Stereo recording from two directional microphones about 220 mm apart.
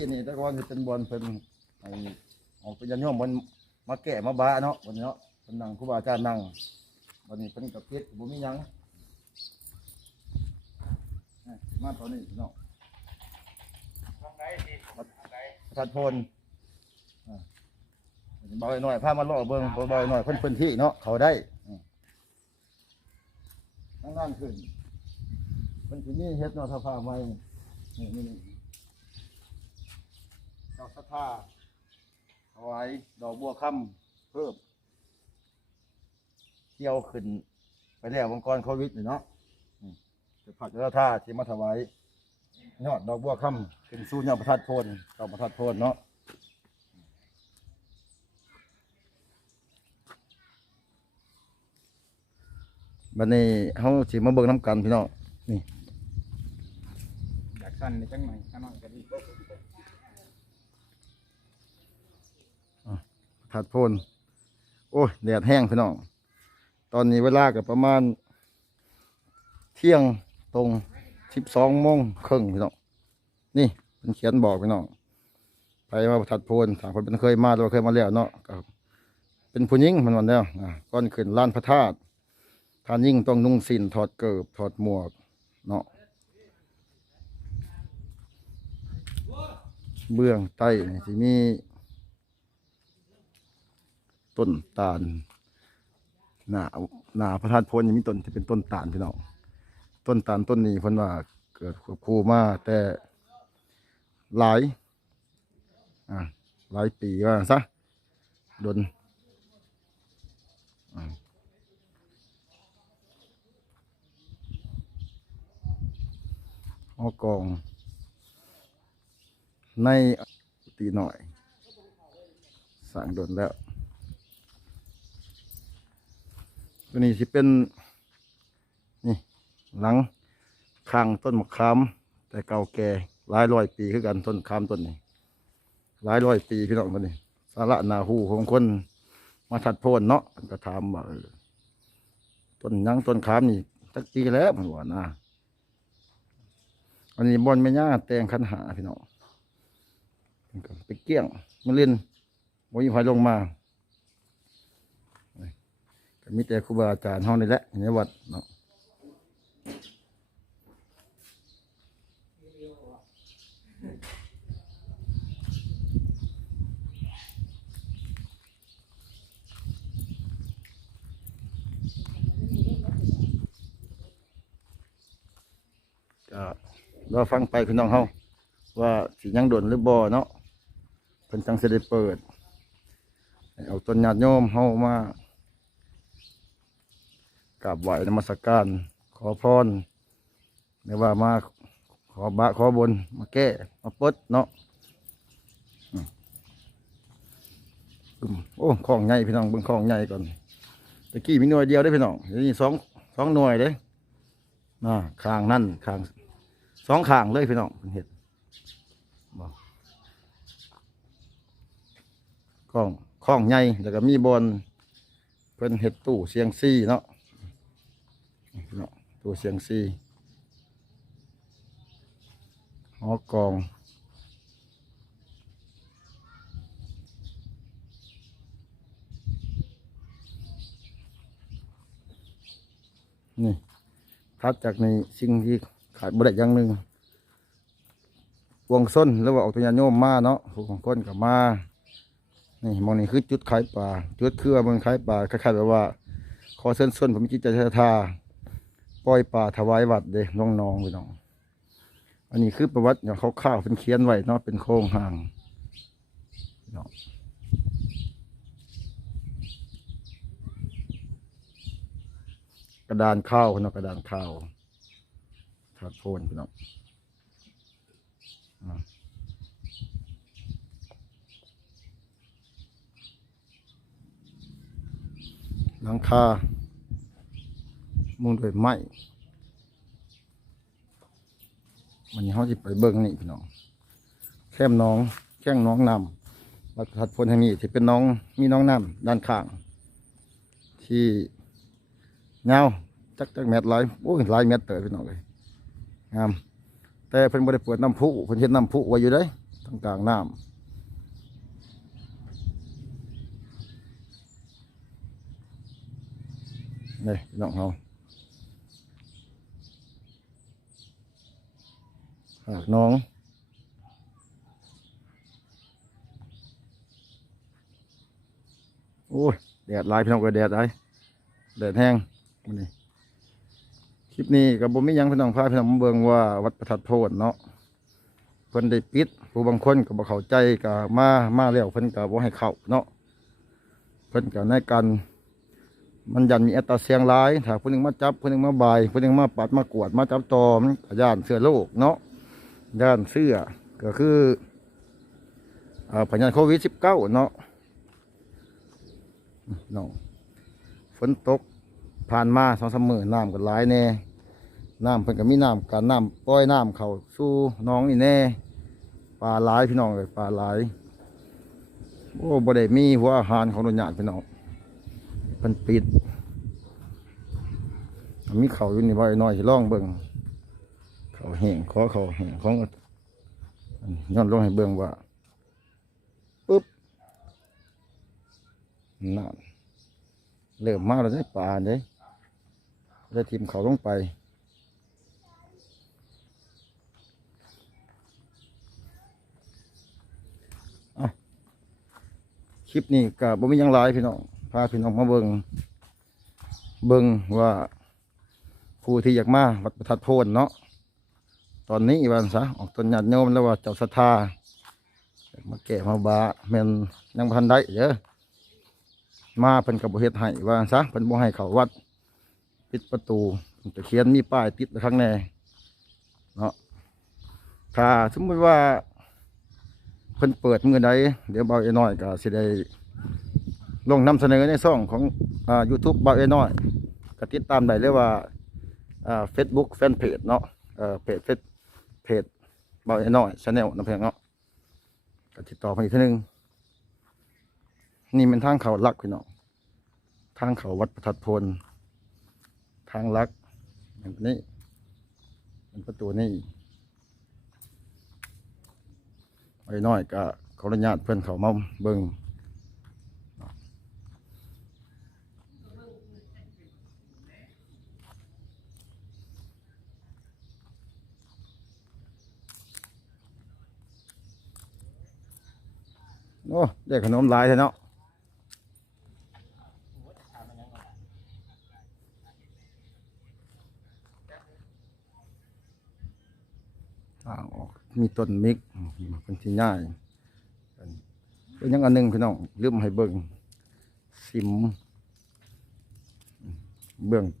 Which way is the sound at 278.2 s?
5° left (ahead or behind).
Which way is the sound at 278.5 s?
5° left (ahead or behind).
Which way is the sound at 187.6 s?
10° left (ahead or behind).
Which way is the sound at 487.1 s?
10° right (ahead or behind).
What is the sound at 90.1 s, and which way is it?
Speech, 10° right (ahead or behind).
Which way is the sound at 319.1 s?
15° right (ahead or behind).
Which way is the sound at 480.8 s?
10° left (ahead or behind).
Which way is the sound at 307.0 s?
Centre (ahead or behind).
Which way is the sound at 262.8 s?
5° left (ahead or behind).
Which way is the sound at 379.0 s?
5° right (ahead or behind).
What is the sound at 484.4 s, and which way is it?
Speech, centre (ahead or behind).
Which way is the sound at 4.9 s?
Centre (ahead or behind).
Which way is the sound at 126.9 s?
Centre (ahead or behind).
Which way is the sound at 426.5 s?
15° left (ahead or behind).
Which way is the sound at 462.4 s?
10° left (ahead or behind).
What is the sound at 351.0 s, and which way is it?
A man's voice, 5° left (ahead or behind).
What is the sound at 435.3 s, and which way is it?
Speech, centre (ahead or behind).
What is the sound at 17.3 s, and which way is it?
Speech, centre (ahead or behind).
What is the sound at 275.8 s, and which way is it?
Speech, centre (ahead or behind).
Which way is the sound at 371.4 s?
30° right (ahead or behind).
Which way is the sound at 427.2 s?
Centre (ahead or behind).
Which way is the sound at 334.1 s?
5° left (ahead or behind).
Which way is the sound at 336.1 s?
Centre (ahead or behind).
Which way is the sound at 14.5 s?
5° right (ahead or behind).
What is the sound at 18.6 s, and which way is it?
Speech, centre (ahead or behind).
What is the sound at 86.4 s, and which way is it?
Bird, 45° right (ahead or behind).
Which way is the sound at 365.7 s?
5° right (ahead or behind).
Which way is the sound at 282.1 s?
Centre (ahead or behind).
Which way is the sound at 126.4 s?
15° left (ahead or behind).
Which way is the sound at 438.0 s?
Centre (ahead or behind).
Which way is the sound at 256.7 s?
5° left (ahead or behind).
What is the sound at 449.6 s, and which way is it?
Speech, centre (ahead or behind).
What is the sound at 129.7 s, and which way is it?
Speech, centre (ahead or behind).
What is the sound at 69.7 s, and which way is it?
Speech, centre (ahead or behind).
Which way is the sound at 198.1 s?
10° left (ahead or behind).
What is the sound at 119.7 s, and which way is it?
Speech, 10° left (ahead or behind).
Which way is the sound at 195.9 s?
10° left (ahead or behind).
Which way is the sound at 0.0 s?
25° right (ahead or behind).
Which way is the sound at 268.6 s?
Centre (ahead or behind).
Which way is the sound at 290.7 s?
Centre (ahead or behind).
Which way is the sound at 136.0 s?
Centre (ahead or behind).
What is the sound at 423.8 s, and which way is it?
Speech, 5° left (ahead or behind).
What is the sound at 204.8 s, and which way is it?
Speech, centre (ahead or behind).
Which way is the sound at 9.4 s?
45° left (ahead or behind).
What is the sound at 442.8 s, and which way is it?
Speech, centre (ahead or behind).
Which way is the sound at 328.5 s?
Centre (ahead or behind).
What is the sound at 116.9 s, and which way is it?
Speech, 10° left (ahead or behind).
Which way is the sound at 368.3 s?
15° right (ahead or behind).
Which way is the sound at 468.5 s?
5° left (ahead or behind).